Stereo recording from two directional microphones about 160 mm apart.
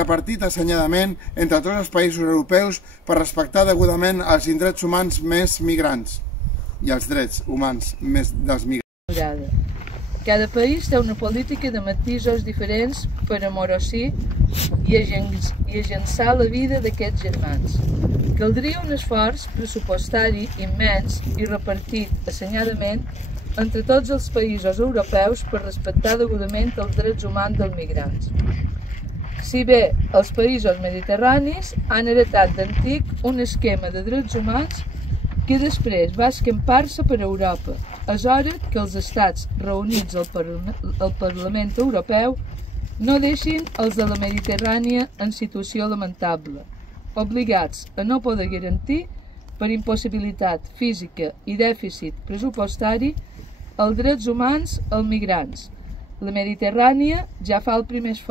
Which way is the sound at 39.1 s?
25° right (ahead or behind).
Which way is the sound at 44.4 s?
25° right (ahead or behind).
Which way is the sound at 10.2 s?
25° right (ahead or behind).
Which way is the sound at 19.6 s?
25° right (ahead or behind).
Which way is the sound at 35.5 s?
25° right (ahead or behind).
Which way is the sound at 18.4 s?
25° right (ahead or behind).